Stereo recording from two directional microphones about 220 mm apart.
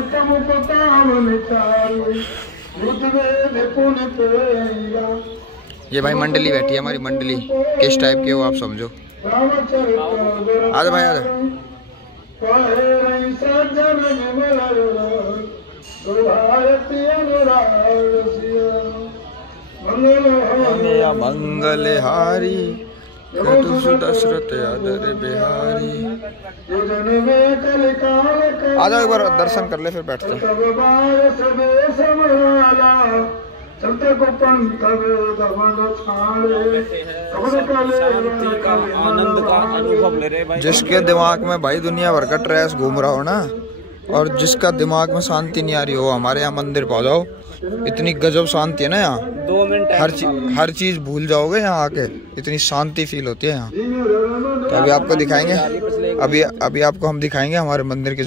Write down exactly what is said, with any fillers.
ये भाई मंडली बैठी है हमारी मंडली, किस टाइप के हो आप समझो। आज भाई आज मंगल हारी दशरथ आदर बिहारी। आ जाओ एक बार दर्शन कर ले फिर बैठते हैं। जिसके दिमाग में भाई दुनिया भर का ट्रेस घूम रहा हो ना, और जिसका दिमाग में शांति नहीं आ रही हो, हमारे यहाँ मंदिर पहुँच जाओ। इतनी गजब शांति है ना यहाँ, दो मिनट हर चीज हर चीज भूल जाओगे यहाँ आके, इतनी शांति फील होती है यहाँ। तो अभी आपको दिखाएंगे, अभी अभी आपको हम दिखाएंगे हमारे मंदिर के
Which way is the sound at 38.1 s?
40° right (ahead or behind).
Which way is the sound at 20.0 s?
40° left (ahead or behind).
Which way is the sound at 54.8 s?
20° left (ahead or behind).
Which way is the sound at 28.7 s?
20° left (ahead or behind).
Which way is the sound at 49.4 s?
35° right (ahead or behind).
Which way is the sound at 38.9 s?
40° right (ahead or behind).